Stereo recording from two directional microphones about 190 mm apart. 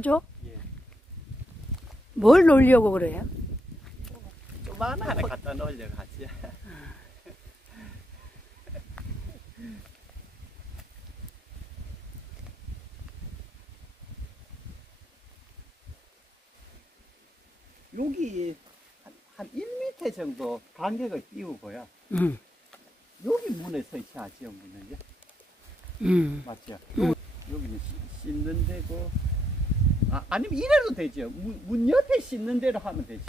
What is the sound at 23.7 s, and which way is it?
Speech, 5° right (ahead or behind).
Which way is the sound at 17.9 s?
40° right (ahead or behind).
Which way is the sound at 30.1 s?
5° right (ahead or behind).